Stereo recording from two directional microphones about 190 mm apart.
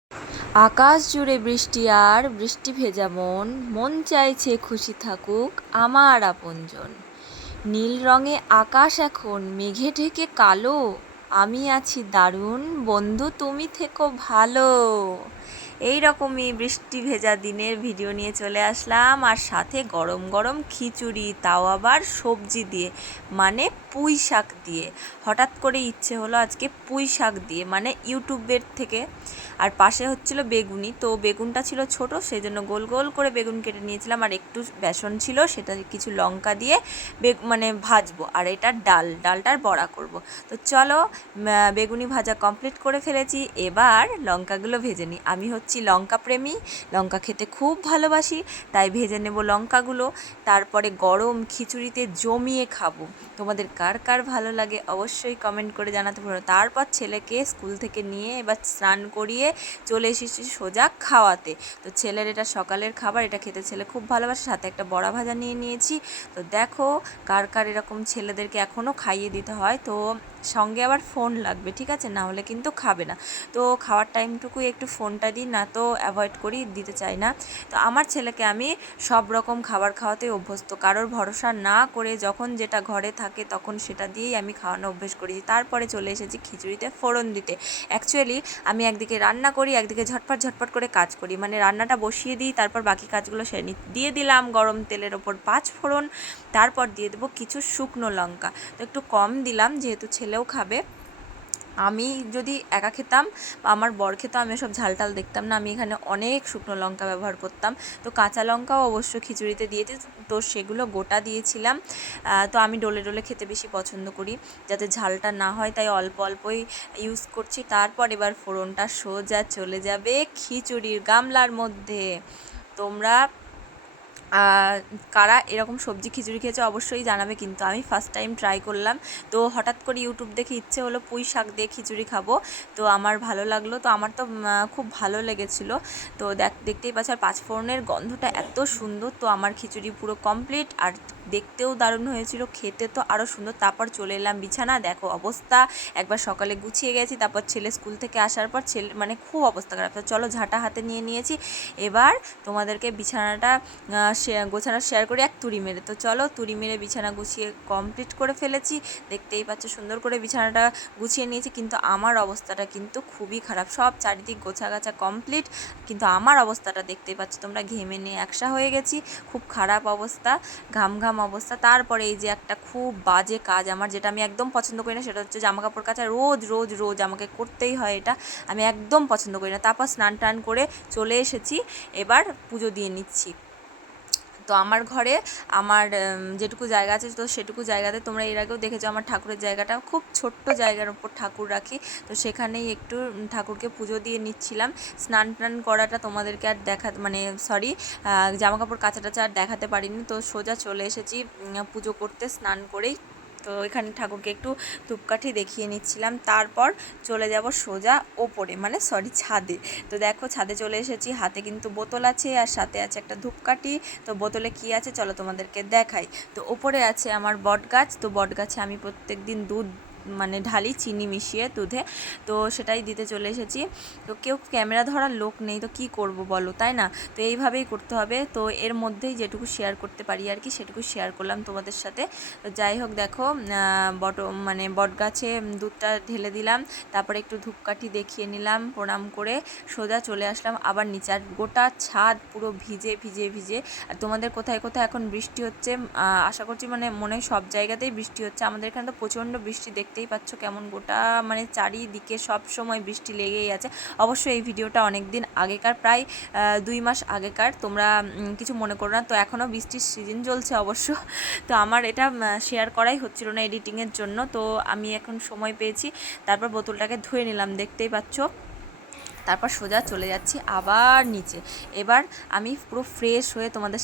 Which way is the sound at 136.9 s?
15° right (ahead or behind).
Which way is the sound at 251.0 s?
15° right (ahead or behind).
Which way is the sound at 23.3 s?
15° right (ahead or behind).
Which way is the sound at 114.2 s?
15° right (ahead or behind).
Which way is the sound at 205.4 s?
20° right (ahead or behind).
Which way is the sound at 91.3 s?
15° right (ahead or behind).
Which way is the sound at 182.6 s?
15° right (ahead or behind).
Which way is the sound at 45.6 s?
15° right (ahead or behind).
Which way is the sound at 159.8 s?
15° right (ahead or behind).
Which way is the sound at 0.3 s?
25° right (ahead or behind).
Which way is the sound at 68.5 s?
15° right (ahead or behind).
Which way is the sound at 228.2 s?
10° right (ahead or behind).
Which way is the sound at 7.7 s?
25° right (ahead or behind).